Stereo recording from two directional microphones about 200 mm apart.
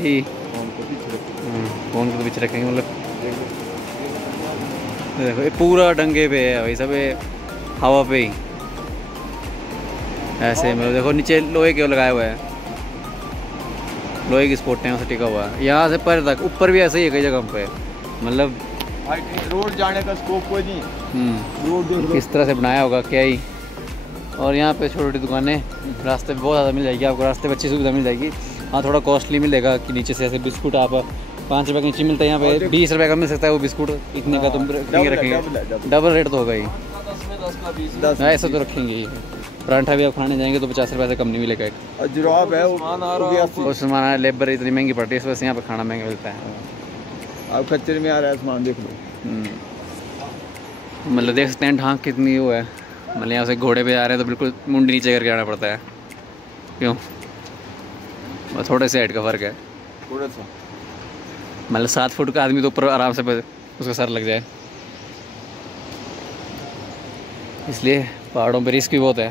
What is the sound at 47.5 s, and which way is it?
Speech, 60° left (ahead or behind).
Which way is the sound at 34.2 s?
30° right (ahead or behind).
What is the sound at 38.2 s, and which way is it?
Speech, 25° right (ahead or behind).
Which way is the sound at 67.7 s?
15° right (ahead or behind).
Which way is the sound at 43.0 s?
10° right (ahead or behind).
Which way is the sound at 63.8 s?
25° right (ahead or behind).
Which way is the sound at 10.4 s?
Centre (ahead or behind).